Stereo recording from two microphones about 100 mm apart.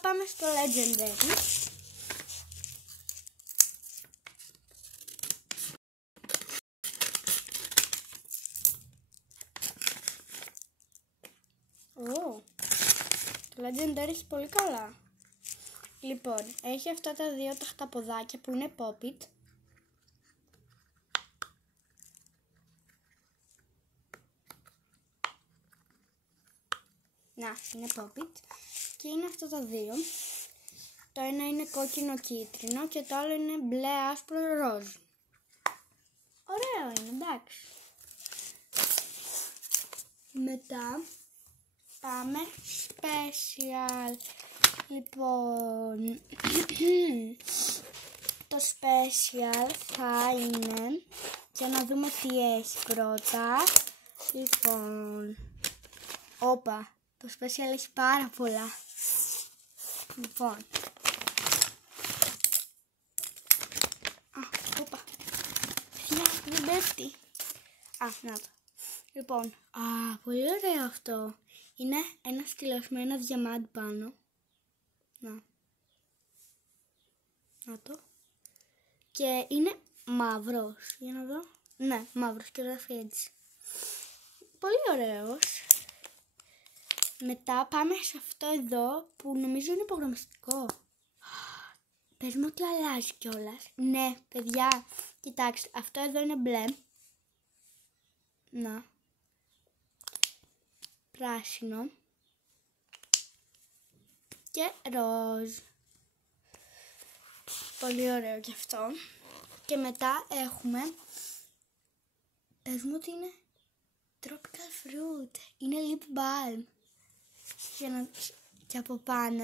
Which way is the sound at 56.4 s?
25° right (ahead or behind).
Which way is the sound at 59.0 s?
90° left.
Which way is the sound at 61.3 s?
5° left (ahead or behind).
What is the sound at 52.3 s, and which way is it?
Speech, 35° right (ahead or behind).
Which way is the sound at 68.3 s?
20° right (ahead or behind).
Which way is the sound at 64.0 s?
15° right (ahead or behind).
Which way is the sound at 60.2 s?
10° right (ahead or behind).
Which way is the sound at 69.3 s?
10° right (ahead or behind).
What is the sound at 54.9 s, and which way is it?
Speech, 35° right (ahead or behind).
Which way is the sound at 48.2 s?
40° right (ahead or behind).